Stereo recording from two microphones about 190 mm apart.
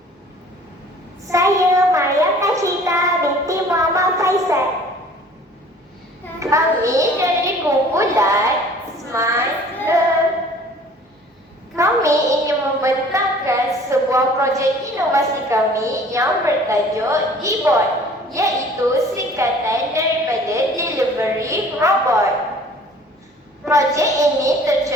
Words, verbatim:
Saya Maria Kashita binti Muhammad Faisal. Kami dari kumpulan Smart Love. Kami ingin membentangkan sebuah projek inovasi kami yang bertajuk D-Bot, iaitu singkatan daripada Delivery Robot. Projek ini tercetus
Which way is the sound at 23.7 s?
15° right (ahead or behind).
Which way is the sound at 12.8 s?
15° right (ahead or behind).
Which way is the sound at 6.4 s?
15° right (ahead or behind).